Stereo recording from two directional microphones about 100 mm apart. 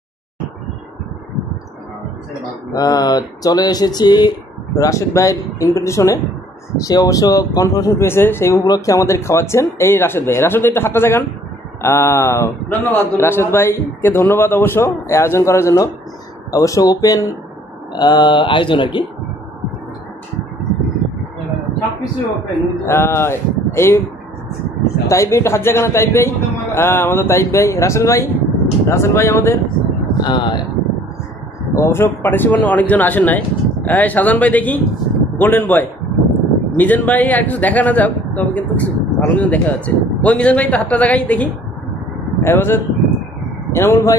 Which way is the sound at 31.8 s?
25° left (ahead or behind).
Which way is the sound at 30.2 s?
50° left (ahead or behind).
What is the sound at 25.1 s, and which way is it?
Speech, 30° left (ahead or behind).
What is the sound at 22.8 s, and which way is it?
Speech, 30° left (ahead or behind).